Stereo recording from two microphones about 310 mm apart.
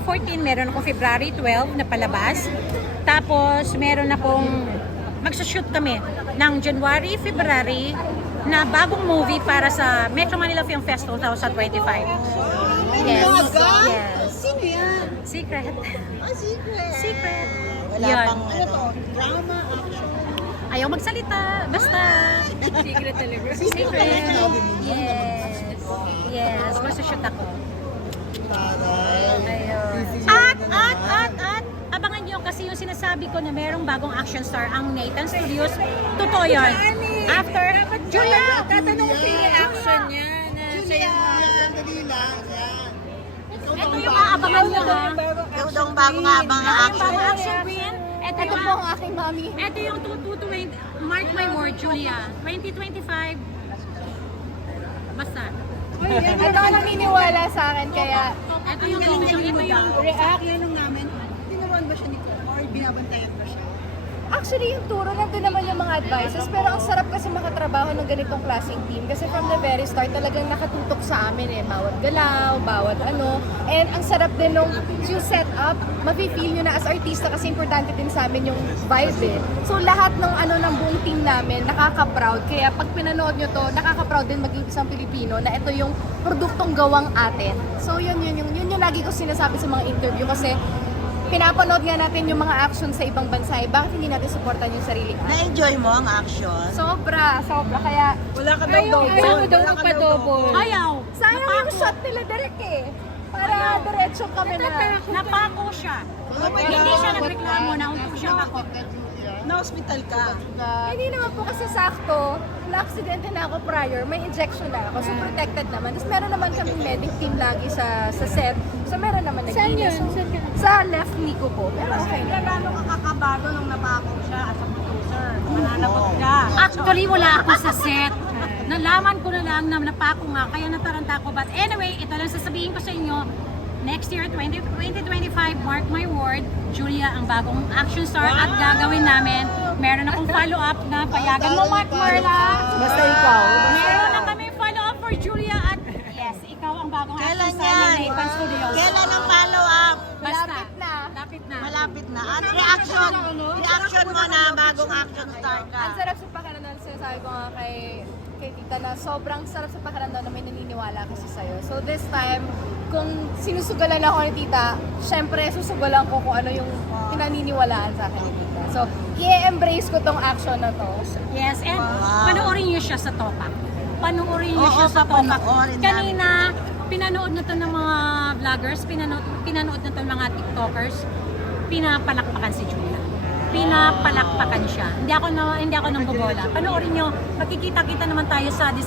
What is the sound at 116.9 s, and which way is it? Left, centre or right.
Speech, centre.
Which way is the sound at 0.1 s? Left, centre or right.
Centre.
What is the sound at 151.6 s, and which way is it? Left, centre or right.
A woman's voice, centre.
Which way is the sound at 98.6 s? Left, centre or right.
Right.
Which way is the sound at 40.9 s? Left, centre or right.
Left.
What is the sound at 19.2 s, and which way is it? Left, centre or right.
Speech, left.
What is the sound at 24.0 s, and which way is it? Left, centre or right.
Hubbub, left.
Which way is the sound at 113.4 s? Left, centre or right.
Centre.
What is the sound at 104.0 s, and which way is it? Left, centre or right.
Speech, centre.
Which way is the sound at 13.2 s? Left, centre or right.
Left.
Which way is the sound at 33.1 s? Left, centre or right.
Centre.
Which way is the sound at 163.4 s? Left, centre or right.
Centre.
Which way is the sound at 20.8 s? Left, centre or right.
Centre.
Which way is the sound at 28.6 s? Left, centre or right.
Left.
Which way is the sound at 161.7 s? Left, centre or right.
Centre.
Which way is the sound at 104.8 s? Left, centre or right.
Right.